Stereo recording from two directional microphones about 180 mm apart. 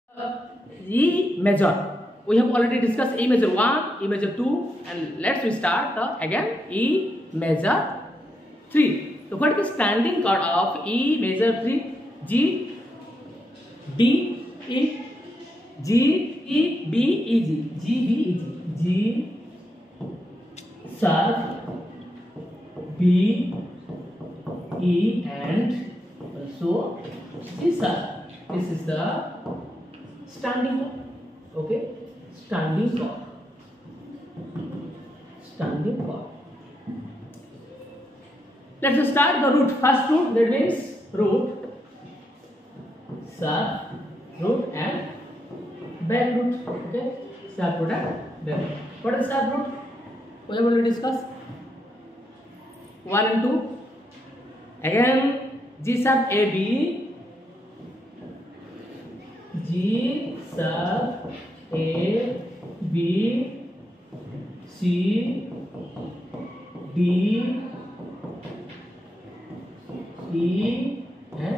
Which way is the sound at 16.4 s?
5° left (ahead or behind).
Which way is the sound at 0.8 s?
10° left (ahead or behind).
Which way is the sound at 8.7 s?
10° left (ahead or behind).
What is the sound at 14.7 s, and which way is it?
A woman's voice, 25° left (ahead or behind).